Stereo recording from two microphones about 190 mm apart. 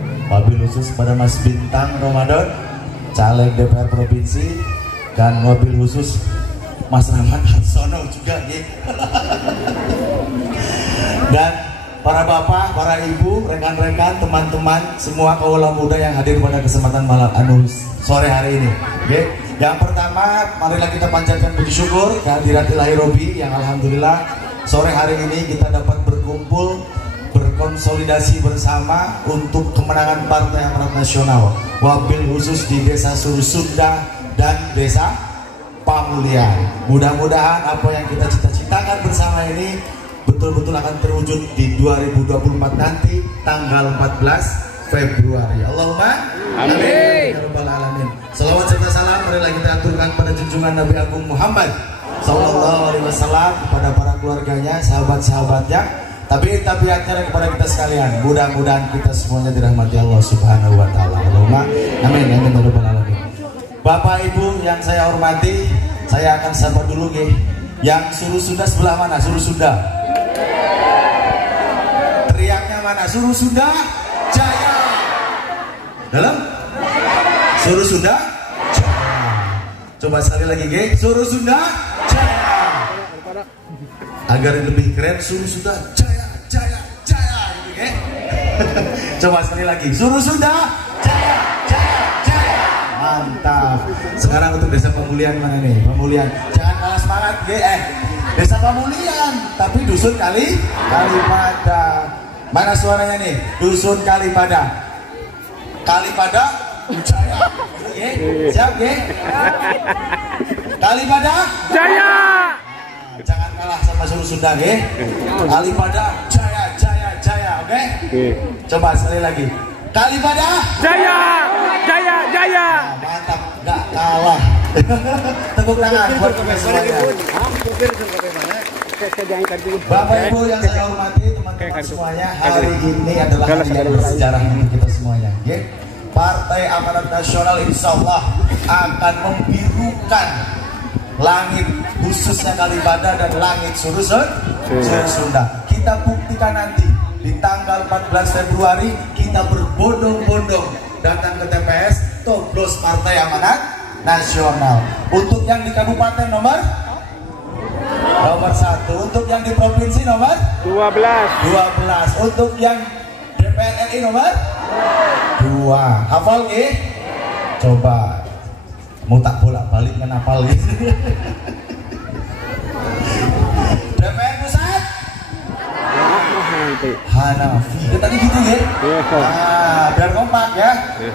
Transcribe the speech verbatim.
Mobil khusus pada Mas Bintang Ramadan, caleg D P R Provinsi, dan mobil khusus Mas Rahmat Harsono juga gitu. Dan para bapak, para ibu, rekan-rekan, teman-teman, semua kaula muda yang hadir pada kesempatan malam anu sore hari ini. Okay. Yang pertama, marilah kita panjatkan puji syukur kehadirat Ilahi Robi yang alhamdulillah sore hari ini kita dapat berkumpul, berkonsolidasi bersama untuk kemenangan Partai Amanat Nasional, wabil khusus di Desa Surusunda dan Desa Pamulian. Mudah-mudahan apa yang kita cita-citakan bersama ini betul-betul akan terwujud di dua ribu dua puluh empat nanti tanggal empat belas Februari. Allahumma amin. Ya Rabbal Alamin. Salawat serta salam marilah kita aturkan pada junjungan Nabi Agung Muhammad Sallallahu Alaihi Wasallam, kepada para keluarganya, sahabat-sahabatnya, tapi tabiatnya kepada kita sekalian. Mudah-mudahan kita semuanya dirahmati Allah Subhanahu Wa Taala. Allahumma amin. Amin ya Rabbal Alamin. Bapak Ibu yang saya hormati, saya akan sapa dulu nih. Yang Surusunda sebelah mana? Surusunda. Teriaknya mana? Surusunda Jaya. Dalam? Surusunda Jaya. Coba sekali lagi nih. Surusunda Jaya. Agar lebih keren, Surusunda Jaya, Jaya, Jaya gitu nih. Coba sekali lagi. Surusunda Jaya, Jaya, Jaya. Mantap. Sekarang untuk Desa Pamulian mana nih? Pamulian. Jangan kalah semangat, G. Eh, Desa Pamulian, tapi dusun kali Kalipada. Mana suaranya nih? Dusun Kalipada. Kalipada Jaya. G. Siap, G. Kalipada Jaya. Nah, jangan kalah sama Surusunda, G. Kalipada Jaya, Jaya, Jaya, oke? Okay? Coba sekali lagi. Kalipada Jaya, Jaya, Jaya. Nah, mantap, gak kalah. Tepuk tangan buat kita semuanya. Bapak Ibu yang saya hormati, teman-teman semuanya, hari ini adalah hari yang bersejarah untuk kita semuanya. Ya. Partai Amanat Nasional insya Allah akan membirukan langit khususnya Kalipada dan langit Surusunda. Kita buktikan nanti di tanggal empat belas Februari kita berbondong-bondong datang ke T P S coblos Partai Amanat Nasional. Untuk yang di kabupaten nomor nomor satu, untuk yang di provinsi nomor dua belas, dua belas, untuk yang D P R R I nomor dua. Hafal nih? Coba mau tak bolak-balik menapal nih. D P R pusat Hanafi. Tadi gitu ya? Nah, biar kompak ya.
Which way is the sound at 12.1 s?
35° right (ahead or behind).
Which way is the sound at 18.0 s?
30° right (ahead or behind).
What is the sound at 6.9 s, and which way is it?
A man's voice, 25° right (ahead or behind).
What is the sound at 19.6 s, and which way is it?
A man's voice, 30° right (ahead or behind).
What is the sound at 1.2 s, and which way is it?
A man's voice, 30° right (ahead or behind).